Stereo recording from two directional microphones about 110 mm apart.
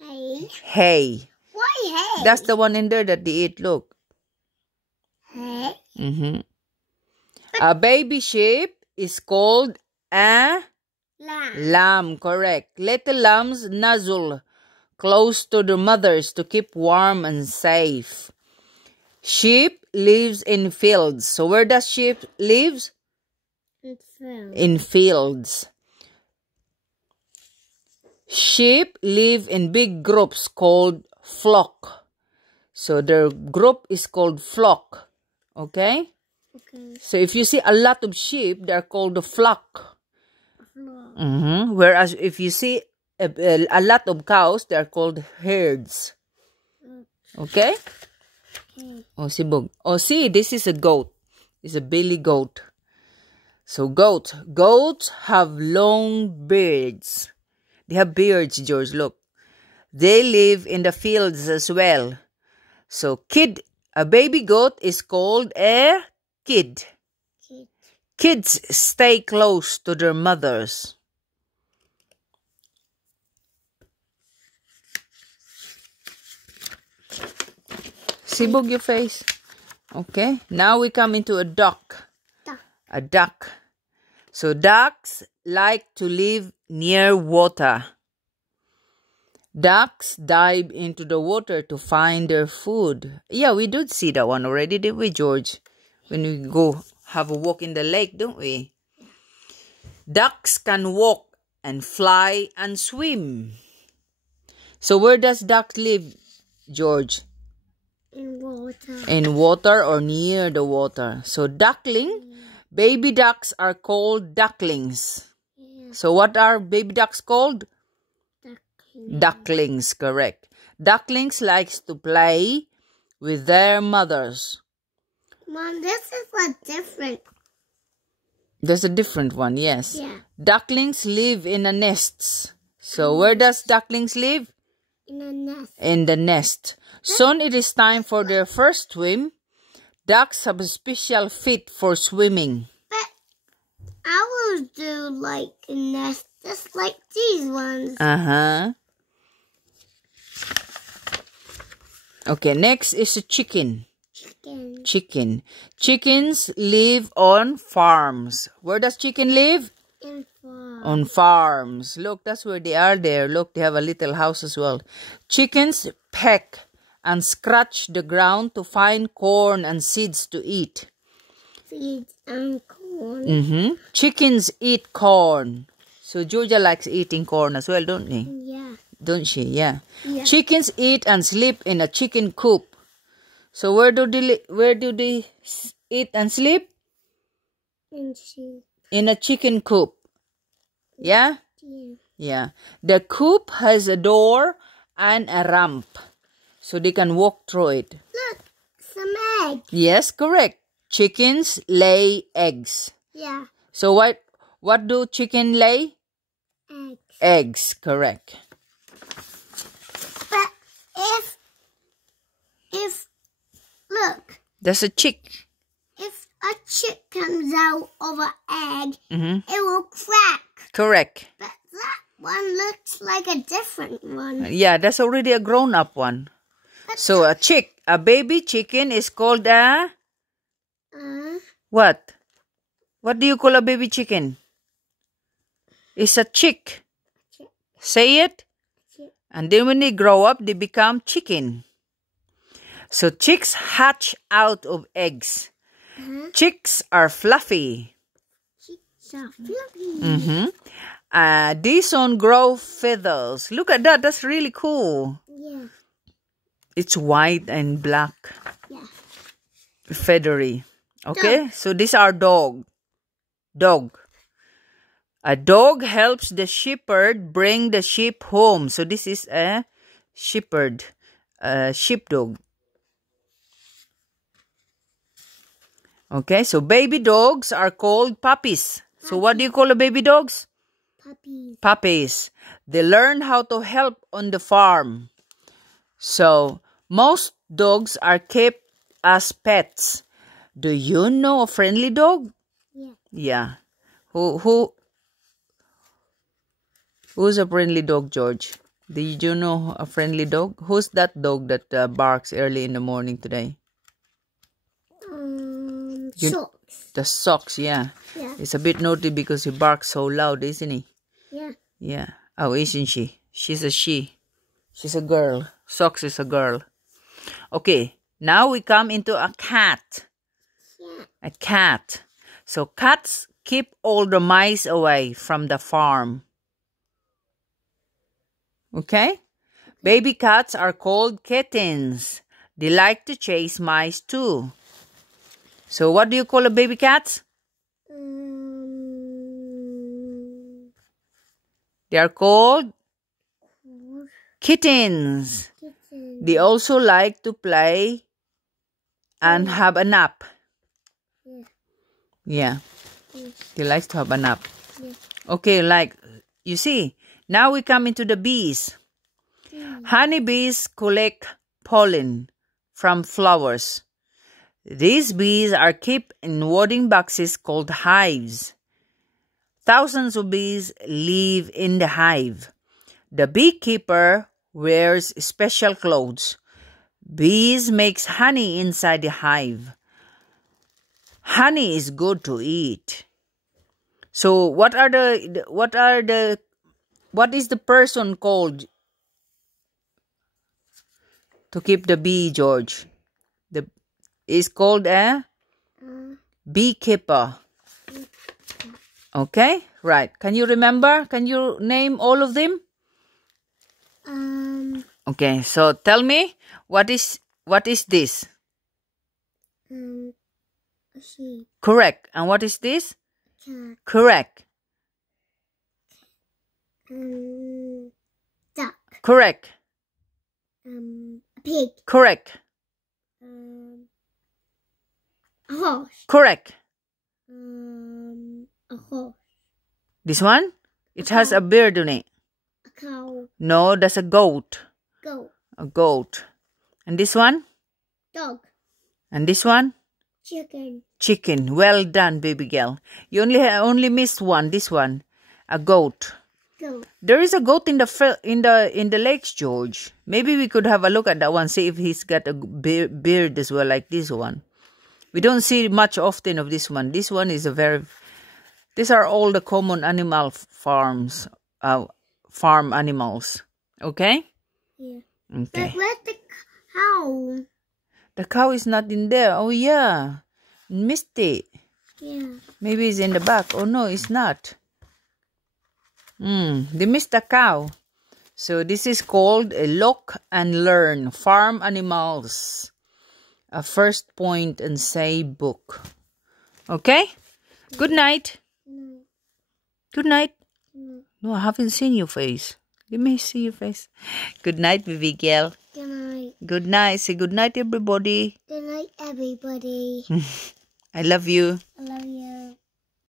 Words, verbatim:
Hay. Hay. Why hay? That's the one in there that they eat. Look. Hay. Mm-hmm. A baby sheep is called a lamb. Lamb, correct. Little lambs nuzzle close to their mothers to keep warm and safe. Sheep lives in fields. So where does sheep live? In fields. In fields. Sheep live in big groups called flock. So their group is called flock. Okay? Okay. So if you see a lot of sheep, they are called a flock. flock. Mm-hmm. Whereas if you see a, a, a lot of cows, they are called herds. Okay? Okay. Oh, see, oh, see, this is a goat. It's a billy goat. So goats. Goats have long beards. They have beards, George, look. They live in the fields as well. So kid, a baby goat is called a kid. Kid. Kids stay close to their mothers. Sibog your face. Okay, now we come into a duck. Duck. A duck. So ducks like to live near water. Ducks dive into the water to find their food. Yeah, we did see that one already, didn't we, George? When we go have a walk in the lake, don't we? Ducks can walk and fly and swim. So where does ducks live, George? In water. In water or near the water. So duckling, baby ducks are called ducklings. Yeah. So what are baby ducks called? Ducklings. Ducklings, correct. Ducklings likes to play with their mothers. Mom, this is a different. There's a different one, yes. Yeah. Ducklings live in the nests. So where does ducklings live? In the nest. In the nest. Soon it is time for their first swim. Ducks have a special feet for swimming. But owls do like a nest just like these ones. Uh-huh. Okay, next is a chicken. Chicken. Chicken. Chickens live on farms. Where does chicken live? In farms. On farms. Look, that's where they are there. Look, they have a little house as well. Chickens peck and scratch the ground to find corn and seeds to eat. Seeds and corn. Mm-hmm. Chickens eat corn. So Georgia likes eating corn as well, don't he? Yeah. Don't she? Yeah. Yeah. Chickens eat and sleep in a chicken coop. So where do they where do they eat and sleep? In sheep. In a chicken coop. Yeah? Yeah. Yeah. The coop has a door and a ramp. So they can walk through it. Look, some eggs. Yes, correct. Chickens lay eggs. Yeah. So what what do chicken lay? Eggs. Eggs, correct. But if if look. There's a chick. If a chick comes out of an egg, mm-hmm. it will crack. Correct. But that one looks like a different one. Yeah, that's already a grown-up one. But so a chick, a baby chicken is called a... Uh, what? What do you call a baby chicken? It's a chick. chick. Say it. Chick. And then when they grow up, they become chicken. So chicks hatch out of eggs. Uh-huh. Chicks are fluffy. Chicks are fluffy. Mm-hmm. Uh, they soon grow feathers. Look at that. That's really cool. Yeah. It's white and black. Yeah. Feathery. Okay. So, so these are dogs. Dog. A dog helps the shepherd bring the sheep home. So this is a shepherd, a sheepdog. Okay, so baby dogs are called puppies. So what do you call the baby dogs? Puppies. Puppies. They learn how to help on the farm. So most dogs are kept as pets. Do you know a friendly dog? Yeah. Yeah. Who who Who's a friendly dog, George? Did you know a friendly dog? Who's that dog that uh, barks early in the morning today? Um, you, Socks. The Socks, yeah. Yeah. It's a bit naughty because he barks so loud, isn't he? Yeah. Yeah. Oh, isn't she? She's a she. She's a girl. Socks is a girl. Okay. Now we come into a cat. Yeah. A cat. So cats keep all the mice away from the farm. Okay? Baby cats are called kittens. They like to chase mice too. So what do you call a baby cat? Um, they are called kittens. Kittens. They also like to play and have a nap. Yeah. Yeah. Yeah. They like to have a nap. Yeah. Okay, like, you see, now we come into the bees. Yeah. Honeybees collect pollen from flowers. These bees are kept in wooding boxes called hives. Thousands of bees live in the hive. The beekeeper wears special clothes. Bees makes honey inside the hive. Honey is good to eat. So what are the what are the what is the person called to keep the bee, George? The is called a beekeeper. Okay, right. Can you remember? Can you name all of them? Um. Okay, so tell me what is what is this? Um. A sheep. Correct. And what is this? Cat. Correct. Um. Duck. Correct. Um. A pig. Correct. Um. A horse. Correct. Um. A horse. This one? It a has cow. A beard on it. A cow. No, that's a goat. Goat. A goat. And this one? Dog. And this one? Chicken. Chicken. Well done, baby girl. You only only missed one. This one, a goat. Goat. There is a goat in the in the in the lakes, George. Maybe we could have a look at that one. See if he's got a beard as well, like this one. We don't see much often of this one. This one is a very. These are all the common animal farms, uh, farm animals. Okay. Yeah. Okay. But where's the cow? The cow is not in there. Oh, yeah. Missed it. Yeah. Maybe it's in the back. Oh, no, it's not. Hmm. They missed the cow. So this is called a look and learn. Farm animals. A first point and say book. Okay? Good night. No. Good night. No. No, I haven't seen your face. Let me see your face. Good night, baby girl. Good night. Good night. Say good night, everybody. Good night, everybody. I love you. I love you.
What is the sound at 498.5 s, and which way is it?
A child's voice, centre (ahead or behind).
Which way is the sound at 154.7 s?
50° right (ahead or behind).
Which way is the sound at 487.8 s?
5° left (ahead or behind).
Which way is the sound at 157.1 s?
20° right (ahead or behind).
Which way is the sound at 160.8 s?
55° right (ahead or behind).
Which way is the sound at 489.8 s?
10° left (ahead or behind).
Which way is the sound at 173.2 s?
55° right (ahead or behind).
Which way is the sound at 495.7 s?
5° left (ahead or behind).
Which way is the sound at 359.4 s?
20° right (ahead or behind).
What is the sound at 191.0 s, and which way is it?
Speech, 35° right (ahead or behind).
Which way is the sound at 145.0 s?
10° left (ahead or behind).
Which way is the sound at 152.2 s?
45° right (ahead or behind).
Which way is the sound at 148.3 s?
30° right (ahead or behind).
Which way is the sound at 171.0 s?
60° right (ahead or behind).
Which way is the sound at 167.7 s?
50° right (ahead or behind).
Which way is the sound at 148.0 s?
15° right (ahead or behind).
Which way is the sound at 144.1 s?
10° left (ahead or behind).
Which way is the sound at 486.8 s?
5° right (ahead or behind).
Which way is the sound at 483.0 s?
55° right (ahead or behind).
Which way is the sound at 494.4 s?
10° right (ahead or behind).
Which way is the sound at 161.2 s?
35° right (ahead or behind).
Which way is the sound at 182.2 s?
55° right (ahead or behind).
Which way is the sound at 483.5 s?
40° right (ahead or behind).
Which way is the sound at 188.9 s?
50° right (ahead or behind).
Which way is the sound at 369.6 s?
25° right (ahead or behind).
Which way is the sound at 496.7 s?
20° right (ahead or behind).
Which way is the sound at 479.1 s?
35° right (ahead or behind).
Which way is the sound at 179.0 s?
45° right (ahead or behind).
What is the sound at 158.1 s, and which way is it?
Speech, 30° right (ahead or behind).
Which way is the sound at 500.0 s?
25° right (ahead or behind).